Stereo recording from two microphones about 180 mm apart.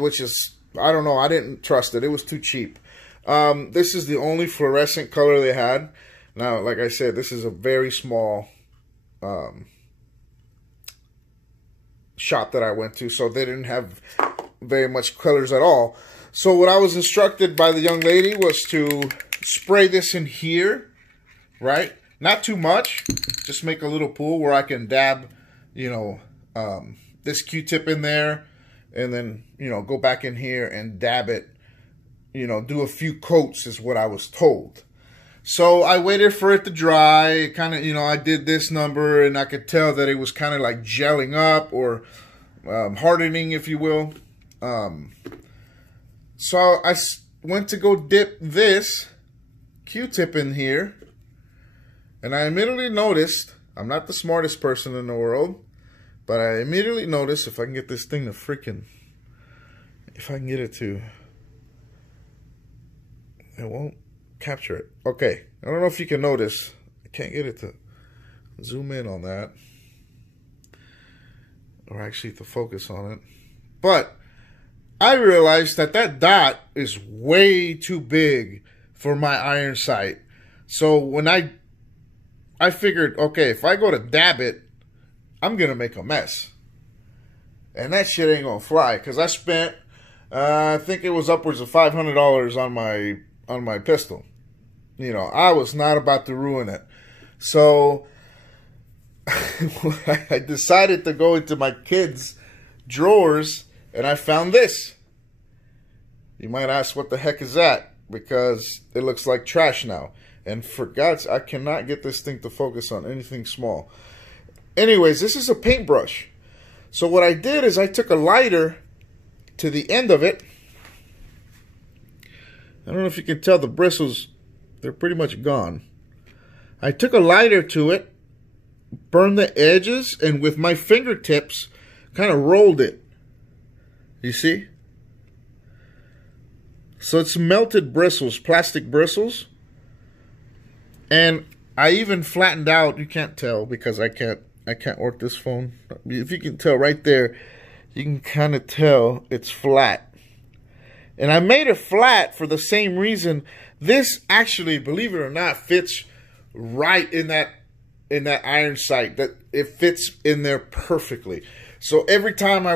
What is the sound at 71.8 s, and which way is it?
Speech, 10° left (ahead or behind).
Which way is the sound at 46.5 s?
20° left (ahead or behind).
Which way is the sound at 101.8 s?
10° right (ahead or behind).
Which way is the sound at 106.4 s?
5° left (ahead or behind).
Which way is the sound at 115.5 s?
10° left (ahead or behind).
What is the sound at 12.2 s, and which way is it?
Speech, 10° left (ahead or behind).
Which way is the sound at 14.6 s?
20° left (ahead or behind).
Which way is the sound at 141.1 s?
5° left (ahead or behind).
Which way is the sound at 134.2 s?
5° left (ahead or behind).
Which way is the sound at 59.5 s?
10° left (ahead or behind).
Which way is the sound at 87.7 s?
15° left (ahead or behind).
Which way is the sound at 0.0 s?
20° left (ahead or behind).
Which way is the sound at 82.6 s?
10° left (ahead or behind).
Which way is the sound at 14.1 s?
45° left (ahead or behind).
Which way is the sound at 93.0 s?
10° left (ahead or behind).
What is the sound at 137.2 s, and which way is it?
Speech, 10° left (ahead or behind).